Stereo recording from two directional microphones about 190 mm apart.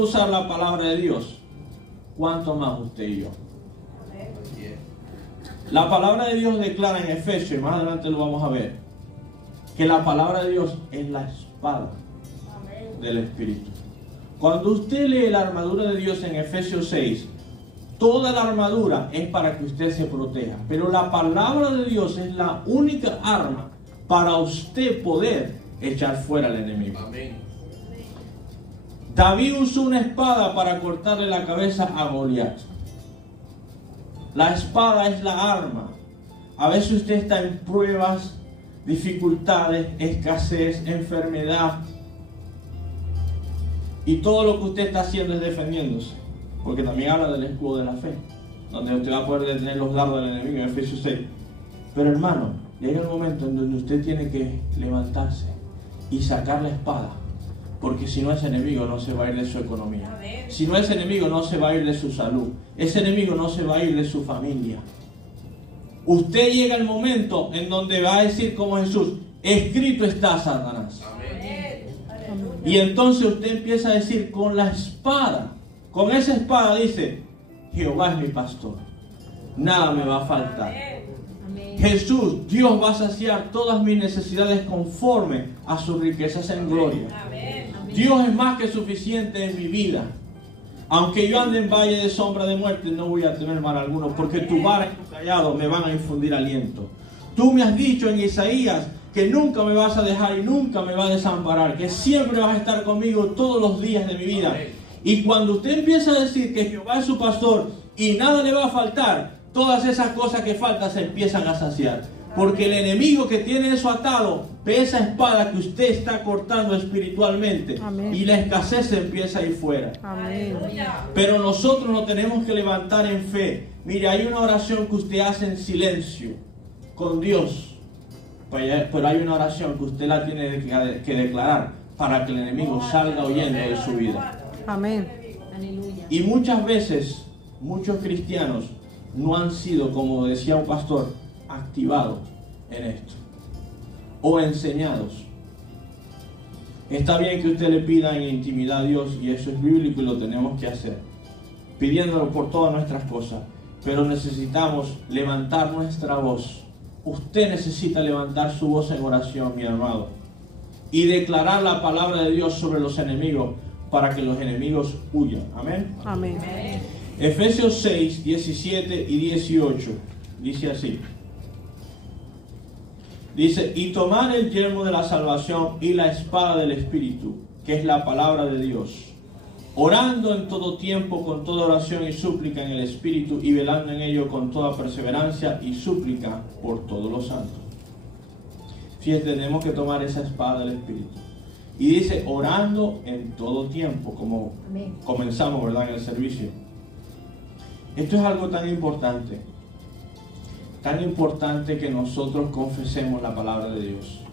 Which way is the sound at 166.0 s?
Centre (ahead or behind).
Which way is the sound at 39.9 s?
30° left (ahead or behind).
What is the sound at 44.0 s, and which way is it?
A man's voice, 30° left (ahead or behind).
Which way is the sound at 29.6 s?
25° left (ahead or behind).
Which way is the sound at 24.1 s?
30° left (ahead or behind).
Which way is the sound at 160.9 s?
25° left (ahead or behind).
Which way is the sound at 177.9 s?
25° left (ahead or behind).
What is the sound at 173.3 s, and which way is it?
A man's voice, 30° left (ahead or behind).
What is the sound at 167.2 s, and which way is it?
A man's voice, 30° left (ahead or behind).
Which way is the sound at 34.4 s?
30° left (ahead or behind).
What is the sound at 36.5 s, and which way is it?
A man's voice, 30° left (ahead or behind).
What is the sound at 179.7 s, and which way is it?
A man's voice, 30° left (ahead or behind).